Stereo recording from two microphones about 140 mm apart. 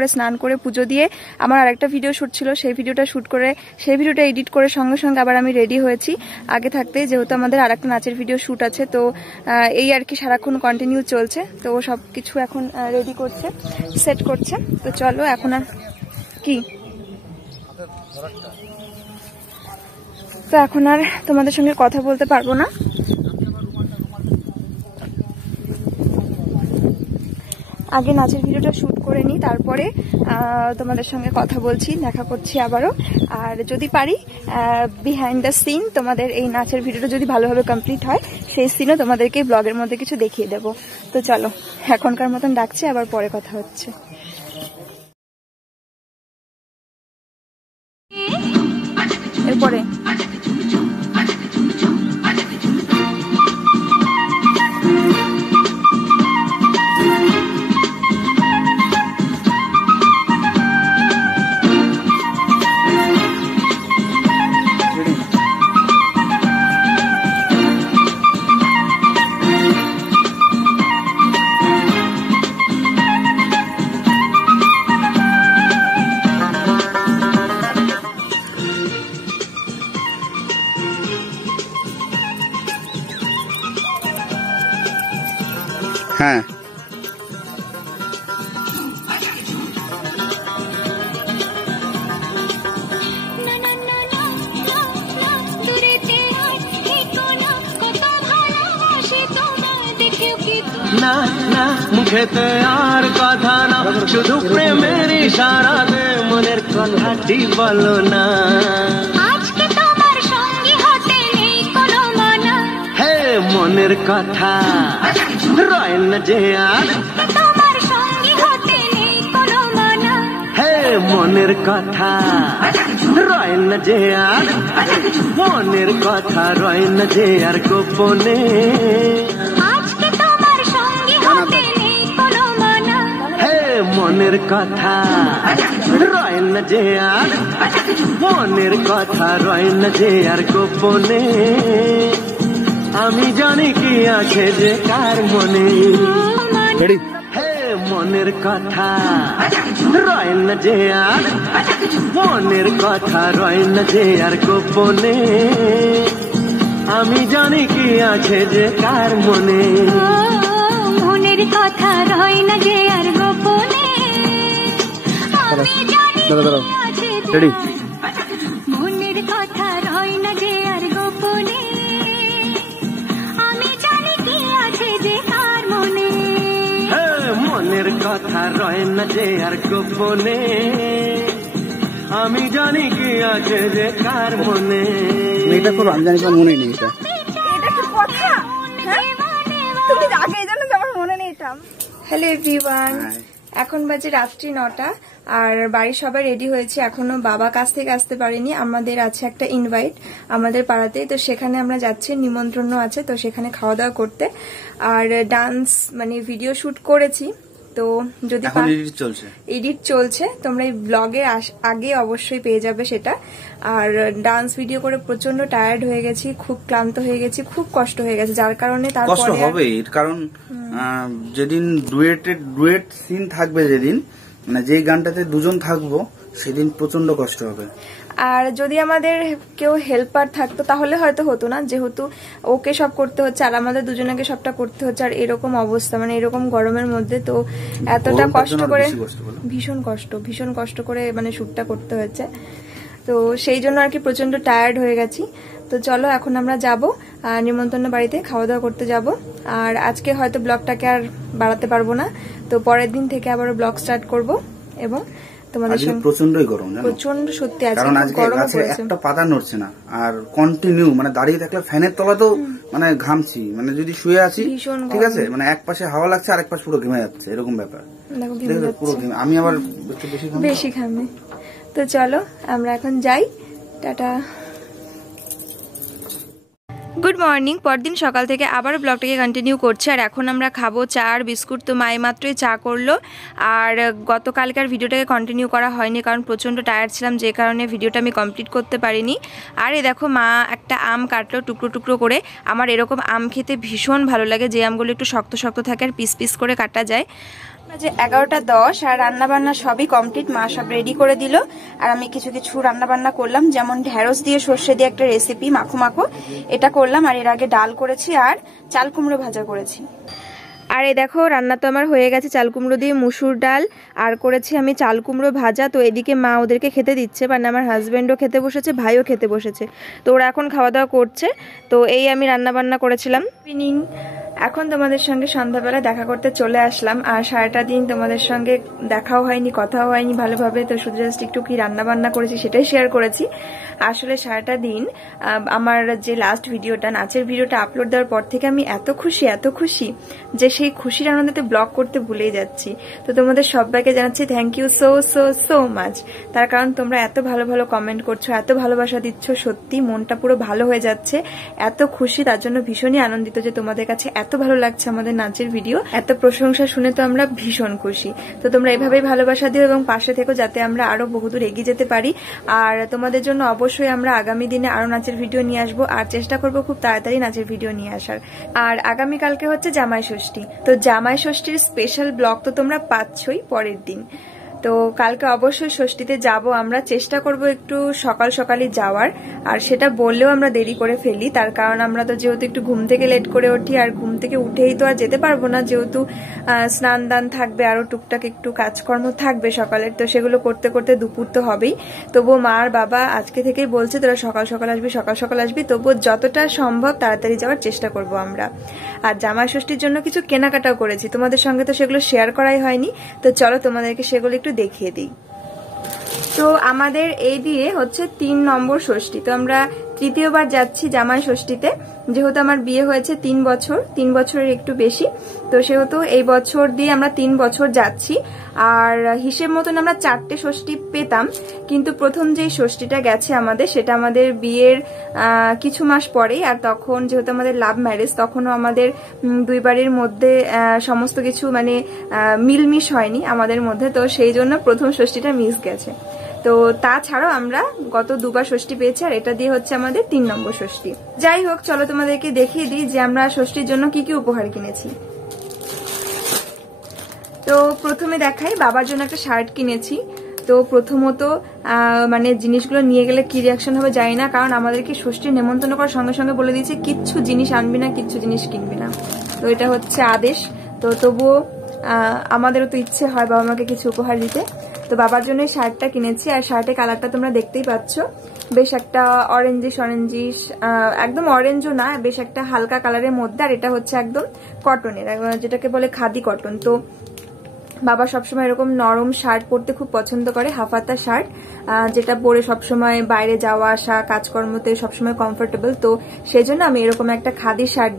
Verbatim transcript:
স্নান করে পুজো দিয়ে আমার আরেকটা ভিডিও শুট ছিল, সেই ভিডিওটা শুট করে সেই ভিডিওটা এডিট করে সঙ্গে সঙ্গে আবার আমি রেডি হয়েছি আগে থাকতে, যেহেতু আমাদের আরেকটা নাচের ভিডিও শুট আছে। তো এই আর কি সারাক্ষণ কন্টিনিউ চলছে। তো সব কিছু এখন রেডি করছে, সেট করছে। তো চলো এখন আর কি, তো এখন আর তোমাদের সঙ্গে কথা বলতে পারবো না। আগে নাচের ভিডিওটা শুট করে নিই, তারপরে তোমাদের সঙ্গে কথা বলছি, দেখা করছি আবারও। আর যদি পারি বিহাইন্ড দ্য সিন তোমাদের এই নাচের ভিডিওটা যদি ভালোভাবে কমপ্লিট হয় সেই সিনও তোমাদেরকে ব্লগের মধ্যে কিছু দেখিয়ে দেব। তো চলো এখনকার মতন ডাকছি, আবার পরে কথা হচ্ছে। এরপরে হ্যাঁ না না মুখেতে আর কথা না, শুধু প্রেমের ইশারাতে মনের কথাটি বলো না। আজকে তোমার সঙ্গী হতে নেই কোনো মানা, হে মনের কথা রয় না যে আর তোমার সঙ্গী হতে নেই কোনো মানা, হে মনের কথা রয় না যে আর, মনের কথা রয় না যে আর গোপনে। আজকে তোমার সঙ্গী হতে নেই কোনো মানা, হে মনের কথা রয় না যে আর, মনের কথা রয় না যে আর গোপনে। আমি জানি কি আছে যে কার মনে, হে মনের কথা রয় না যে আর, মনের কথা রয় না যে আর গোপনে। আমি জানি কি আছে যে কার মনে, মনের কথা রয় না যে আর গোপনে। আমি জানি কি আছে যে মনের কথা রয় না যে আর গোপনে। মনের কথা রয় না যে আর গোপনে, আমি জানি কি আছে যে কার মনে। এটা কোনো আমি জানি তোমার মনে নেই, এটা এটা কি কথা? তুমি আগে এই জন্য আমার মনে নেই এটা। হ্যালো এভরিওয়ান, এখন বাজে রাত্রি নটা আর বাড়ির সবাই রেডি হয়েছে। এখনো বাবা কাছ থেকে আসতে পারেনি, আমাদের আছে একটা ইনভাইট আমাদের পাড়াতেই, তো সেখানে আমরা যাচ্ছি, নিমন্ত্রণ আছে, তো সেখানে খাওয়া দাওয়া করতে। আর ডান্স মানে ভিডিও শুট করেছি, তো যদি এডিট চলছে তোমরা এই ব্লগের আগে অবশ্যই পেয়ে যাবে সেটা। আর ডান্স ভিডিও করে প্রচন্ড টায়ার্ড হয়ে গেছি, খুব ক্লান্ত হয়ে গেছি, খুব কষ্ট হয়ে গেছে, যার কারণে তারপরে হবে। কারণ যেদিন ডুয়েটের ডুয়েট সিন থাকবে, যেদিন মানে যে গানটাতে দুজন থাকবো সেদিন প্রচন্ড কষ্ট হবে। আর যদি আমাদের কেউ হেল্পার থাকতো তাহলে হয়তো হতো না, যেহেতু ওকে সব করতে হচ্ছে আর আমাদের দুজনকে সবটা করতে হচ্ছে। আর এরকম অবস্থা মানে এরকম গরমের মধ্যে তো এতটা কষ্ট করে, ভীষণ কষ্ট ভীষণ কষ্ট করে মানে শুটটা করতে হচ্ছে। তো সেই জন্য আর কি প্রচন্ড টায়ার্ড হয়ে গেছি। তো চলো এখন আমরা যাব নিমন্ত্রণ বাড়িতে খাওয়া দাওয়া করতে যাব। আর আজকে হয়তো ব্লগটাকে আর বাড়াতে পারবো না, তো পরের দিন থেকে আবার ব্লগ স্টার্ট করব এবং তোমাদের সঙ্গে প্রচন্ডই গরম, জানো প্রচন্ড সত্যি আছে, কারণ আজকে গাছে একটা পাতা নড়ছে না, আর কন্টিনিউ মানে দাঁড়িয়ে থাকলে ফ্যানের তলাতেও মানে ঘামছি, মানে যদি শুয়ে আছি ঠিক আছে মানে এক পাশে হাওয়া লাগছে আর এক পাশে পুরো ঘেমে যাচ্ছে, এরকম ব্যাপার। পুরো ঘেমে, আমি আবার একটু বেশি ঘামি বেশি ঘামি তো চলো আমরা এখন যাই, টাটা। Good morning. পরদিন সকাল থেকে আবারও ব্লগটাকে কন্টিনিউ করছে, আর এখন আমরা খাবো চা আর বিস্কুট। তো মায়ে মাত্রই চা করলো, আর গতকালকার ভিডিওটাকে কন্টিনিউ করা হয়নি কারণ প্রচণ্ড টায়ার্ড ছিলাম, যে কারণে ভিডিওটা আমি কমপ্লিট করতে পারিনি। আর এই দেখো মা একটা আম কাটলো টুকরো টুকরো করে। আমার এরকম আম খেতে ভীষণ ভালো লাগে, যে আমগুলো একটু শক্ত শক্ত থাকে আর পিস পিস করে কাটা যায়। যে এগারোটা দশ আর রান্না বান্না সবই কমপ্লিট, মা সব রেডি করে দিল, আর আমি কিছু কিছু রান্না বান্না করলাম, যেমন ঢেঁড়স দিয়ে সর্ষে দিয়ে একটা রেসিপি মাখো মাখো এটা করলাম, আর এর আগে ডাল করেছি আর চাল কুমড়ো ভাজা করেছি। আর এই দেখো রান্না তো আমার হয়ে গেছে, চাল কুমড়ো দিয়ে মুসুর ডাল আর করেছি আমি চাল কুমড়ো ভাজা। তো এদিকে মা ওদেরকে খেতে দিচ্ছে, মানে আমার হাজব্যান্ডও খেতে বসেছে, ভাইও খেতে বসেছে, তো ওরা এখন খাওয়া দাওয়া করছে। তো এই আমি রান্না বান্না করেছিলাম ইভিনিং। এখন তোমাদের সঙ্গে সন্ধ্যাবেলা দেখা করতে চলে আসলাম, আর সারাটা দিন তোমাদের সঙ্গে দেখাও হয়নি, কথাও হয়নি ভালোভাবে, তো শুধু জাস্ট একটু কি রান্না বান্না করেছি সেটাই শেয়ার করেছি। আসলে সারাটা দিন আমার যে লাস্ট ভিডিওটা নাচের ভিডিওটা আপলোড দেওয়ার পর থেকে আমি এত খুশি এত খুশি যে সেই খুশির আনন্দতে ব্লগ করতে ভুলেই যাচ্ছি। তো তোমাদের সবাইকে জানাচ্ছি thank you so so so much, তার কারণ তোমরা এত ভালো ভালো কমেন্ট করছো, এত ভালোবাসা দিচ্ছ, সত্যি মনটা পুরো ভালো হয়ে যাচ্ছে, এত খুশি, তার জন্য ভীষণই আনন্দিত যে তোমাদের কাছে এত ভালো লাগছে আমাদের নাচের ভিডিও, এত প্রশংসা শুনে তো আমরা ভীষণ খুশি। তো তোমরা এভাবেই ভালোবাসা দিও এবং পাশে থেকো যাতে আমরা আরো বহুদূর এগিয়ে যেতে পারি। আর তোমাদের জন্য অবশ্যই আমরা আগামী দিনে আরো নাচের ভিডিও নিয়ে আসবো, আর চেষ্টা করবো খুব তাড়াতাড়ি নাচের ভিডিও নিয়ে আসার। আর আগামীকালকে হচ্ছে জামাই ষষ্ঠী, তো জামাই ষষ্ঠীর স্পেশাল ব্লগ তো তোমরা পাচ্ছই পরের দিন। তো কালকে অবশ্যই ষষ্ঠীতে যাব, আমরা চেষ্টা করব একটু সকাল সকালই যাওয়ার, আর সেটা বললেও আমরা দেরি করে ফেলি, তার কারণ আমরা তো যেহেতু একটু ঘুম থেকে লেট করে উঠি, আর ঘুম থেকে উঠেই তো আর যেতে পারবো না, যেহেতু স্নান দান থাকবে, আরো টুকটাক একটু কাজকর্ম থাকবে সকালের, তো সেগুলো করতে করতে দুপুর তো হবেই। তবুও মা আর বাবা আজকে থেকেই বলছে তোরা সকাল সকাল আসবি সকাল সকাল আসবি, তবুও যতটা সম্ভব তাড়াতাড়ি যাওয়ার চেষ্টা করব আমরা। আর জামাই ষষ্ঠীর জন্য কিছু কেনাকাটাও করেছি, তোমাদের সঙ্গে তো সেগুলো শেয়ার করাই হয়নি, তো চলো তোমাদেরকে সেগুলো একটু দেখিয়ে দিই। তো আমাদের এই দিয়ে হচ্ছে তিন নম্বর ষষ্ঠী, তো আমরা তৃতীয়বার যাচ্ছি জামাই ষষ্ঠীতে, যেহেতু আমার বিয়ে হয়েছে তিন বছর তিন বছরের একটু বেশি, তো সেহেতু এই বছর দিয়ে আমরা তিন বছর যাচ্ছি। আর হিসেব মতন আমরা চারটে ষষ্ঠী পেতাম, কিন্তু প্রথম যে ষষ্ঠীটা গেছে আমাদের সেটা আমাদের বিয়ের কিছু মাস পরেই, আর তখন যেহেতু আমাদের লাভ ম্যারেজ, তখনও আমাদের দুই বাড়ির মধ্যে সমস্ত কিছু মানে মিলমিশ হয়নি আমাদের মধ্যে, তো সেই জন্য প্রথম ষষ্ঠীটা মিস গেছে। তো তাছাড়াও আমরা গত দুবার ষষ্ঠী পেয়েছি, আর এটা দিয়ে হচ্ছে আমাদের তিন নম্বর ষষ্ঠী। যাই হোক চলো তোমাদেরকে দেখিয়ে দিই যে আমরা ষষ্ঠীর জন্য কি কি উপহার কিনেছি। তো প্রথমে দেখাই, বাবার জন্য একটা শার্ট কিনেছি। তো প্রথমত মানে জিনিসগুলো নিয়ে গেলে কি রিয়াকশন হবে জানি না, কারণ আমাদেরকে ষষ্ঠীর নেমন্তন্ন করার সঙ্গে সঙ্গে বলে দিয়েছে কিচ্ছু জিনিস আনবি না, কিচ্ছু জিনিস কিনবি না, তো এটা হচ্ছে আদেশ। তো তবুও আমাদেরও তো ইচ্ছে হয় বাবা মাকে কিছু উপহার দিতে, তো বাবার জন্য শার্টটা কিনেছি। আর শার্টের কালারটা তোমরা দেখতেই পাচ্ছ, বেশ একটা অরেঞ্জিশ অরেঞ্জিশ, একদম অরেঞ্জও না, বেশ একটা হালকা কালারের মধ্যে, আর এটা হচ্ছে একদম কটনের, যেটাকে বলে খাদি কটন। তো বাবা সবসময় এরকম নরম শার্ট পরতে খুব পছন্দ করে, হাফাতা শার্ট, যেটা পরে সবসময় বাইরে যাওয়া আসা কাজকর্মতে সবসময় কমফোর্টেবল, তো সেই জন্য আমি এরকম একটা খাদি শার্ট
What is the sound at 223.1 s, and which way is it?
A woman's voice, 20° right (ahead or behind).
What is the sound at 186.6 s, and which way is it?
Music, 15° right (ahead or behind).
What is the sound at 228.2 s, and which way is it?
A woman's voice, centre (ahead or behind).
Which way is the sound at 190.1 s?
10° left (ahead or behind).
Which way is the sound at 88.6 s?
25° left (ahead or behind).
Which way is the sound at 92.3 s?
45° left (ahead or behind).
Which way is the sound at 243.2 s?
Centre (ahead or behind).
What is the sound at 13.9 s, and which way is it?
Speech, centre (ahead or behind).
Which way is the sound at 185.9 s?
15° right (ahead or behind).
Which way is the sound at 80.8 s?
25° left (ahead or behind).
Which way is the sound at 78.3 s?
25° left (ahead or behind).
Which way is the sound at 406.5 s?
10° right (ahead or behind).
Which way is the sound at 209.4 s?
20° right (ahead or behind).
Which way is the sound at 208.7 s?
Centre (ahead or behind).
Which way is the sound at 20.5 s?
10° right (ahead or behind).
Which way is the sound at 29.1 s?
Centre (ahead or behind).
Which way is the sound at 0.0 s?
5° right (ahead or behind).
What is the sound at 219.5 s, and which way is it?
A woman's voice, 5° left (ahead or behind).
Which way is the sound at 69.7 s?
5° right (ahead or behind).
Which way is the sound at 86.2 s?
Centre (ahead or behind).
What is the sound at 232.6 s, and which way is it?
A woman's voice, centre (ahead or behind).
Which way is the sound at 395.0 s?
10° right (ahead or behind).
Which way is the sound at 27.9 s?
15° right (ahead or behind).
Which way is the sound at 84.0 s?
30° left (ahead or behind).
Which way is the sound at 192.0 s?
25° right (ahead or behind).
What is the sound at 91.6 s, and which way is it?
Music, 25° left (ahead or behind).